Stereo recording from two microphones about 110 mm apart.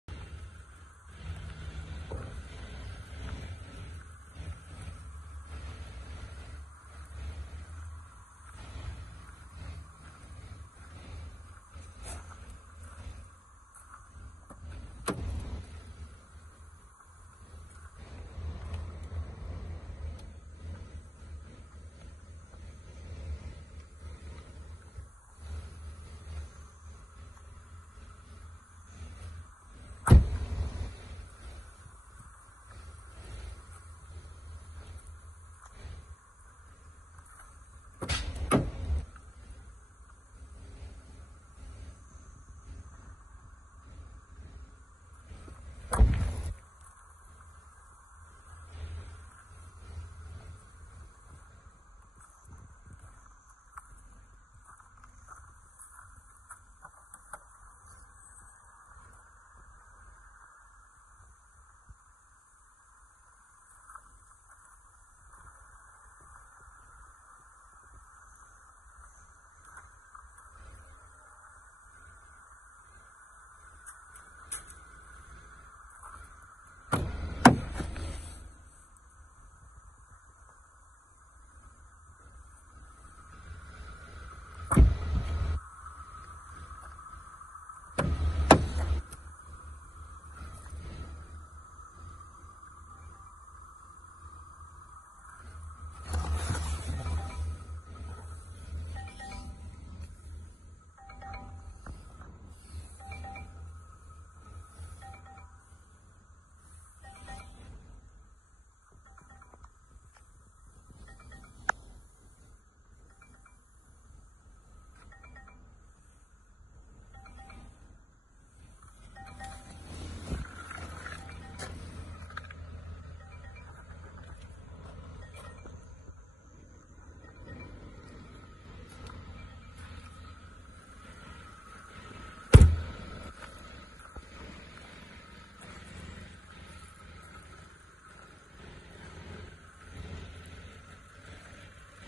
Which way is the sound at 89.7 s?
50° right (ahead or behind).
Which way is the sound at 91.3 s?
50° right (ahead or behind).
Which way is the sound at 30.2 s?
20° left (ahead or behind).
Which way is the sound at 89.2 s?
15° left (ahead or behind).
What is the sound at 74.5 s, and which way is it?
Vehicle, 20° left (ahead or behind).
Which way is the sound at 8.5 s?
15° right (ahead or behind).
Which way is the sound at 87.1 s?
15° right (ahead or behind).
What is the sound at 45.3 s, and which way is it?
Boat, centre (ahead or behind).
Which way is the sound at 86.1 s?
15° right (ahead or behind).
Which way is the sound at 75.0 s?
Centre (ahead or behind).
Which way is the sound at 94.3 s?
40° right (ahead or behind).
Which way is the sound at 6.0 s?
Centre (ahead or behind).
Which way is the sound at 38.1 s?
Centre (ahead or behind).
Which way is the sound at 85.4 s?
15° right (ahead or behind).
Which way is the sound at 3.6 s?
80° right.